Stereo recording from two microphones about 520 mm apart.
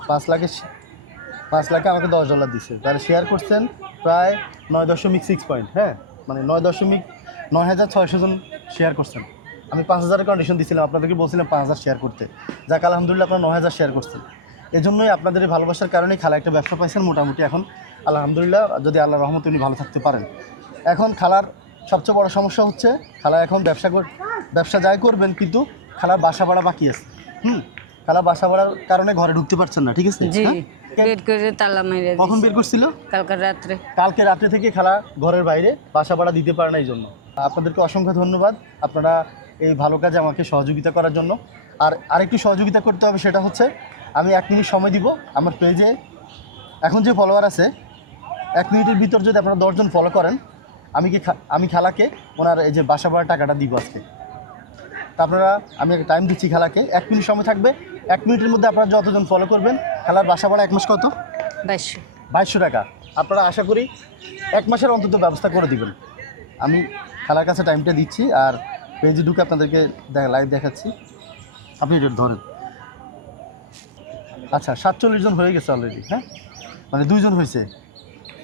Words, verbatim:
পাঁচ লাখে পাঁচ লাখে আমাকে দশ ডলার দিচ্ছে, তাহলে শেয়ার করছেন প্রায় নয় দশমিক সিক্স পয়েন্ট, হ্যাঁ মানে নয় দশমিক নয় হাজার ছয়শো জন শেয়ার করছেন। আমি পাঁচ হাজারের কন্ডিশন দিয়েছিলাম, আপনাদেরকে বলছিলাম পাঁচ হাজার শেয়ার করতে, যাক আলহামদুলিল্লাহ আপনারা নয় হাজার শেয়ার করছেন। এই জন্যই আপনাদের ভালোবাসার কারণেই খালা একটা ব্যবসা পাইছেন মোটামুটি এখন আলহামদুলিল্লাহ, যদি আল্লাহ রহমতে উনি ভালো থাকতে পারেন। এখন খালার সবচেয়ে বড় সমস্যা হচ্ছে খালা এখন ব্যবসা ব্যবসা যাই করবেন কিন্তু খালার বাসা ভাড়া বাকি আছে। হুম খালা বাসা ভাড়ার কারণে ঘরে ঢুকতে পারছেন না, ঠিক আছে? কখন বের করছিল? কালকে রাত্রে। কালকে রাত্রে থেকে খালা ঘরের বাইরে, বাসা ভাড়া দিতে পারে না। এই জন্য আপনাদেরকে অসংখ্য ধন্যবাদ আপনারা এই ভালো কাজে আমাকে সহযোগিতা করার জন্য। আর আরেকটু সহযোগিতা করতে হবে, সেটা হচ্ছে আমি এক মিনিট সময় দিব আমার পেজে এখন যে ফলোয়ার আছে, এক মিনিটের ভিতর যদি আপনারা দশজন ফলো করেন আমি কি আমি খালাকে ওনার এই যে বাসা ভাড়ার টাকাটা দিব আজকে। তা আপনারা আমি টাইম দিচ্ছি খালাকে, এক মিনিট সময় থাকবে, এক মিনিটের মধ্যে আপনারা যতজন ফলো করবেন খালার বাসা ভাড়া এক মাস কত? বাইশশো বাইশশো টাকা। আপনারা আশা করি এক মাসের অন্তত ব্যবস্থা করে দিবেন। আমি খালার কাছে টাইমটা দিচ্ছি আর পেজে ঢুকে আপনাদেরকে লাইভ দেখাচ্ছি। আপনি এটা ধরেন। আচ্ছা সাতচল্লিশ জন হয়ে গেছে অলরেডি, হ্যাঁ মানে দুইজন হয়েছে।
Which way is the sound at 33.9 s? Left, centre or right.
Left.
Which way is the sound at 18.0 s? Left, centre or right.
Left.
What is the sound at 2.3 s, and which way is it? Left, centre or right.
Speech, left.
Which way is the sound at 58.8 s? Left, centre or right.
Left.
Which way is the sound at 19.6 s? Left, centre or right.
Left.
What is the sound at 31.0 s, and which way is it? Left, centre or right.
Speech, right.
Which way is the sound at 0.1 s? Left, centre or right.
Left.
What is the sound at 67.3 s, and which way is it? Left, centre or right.
A man's voice, left.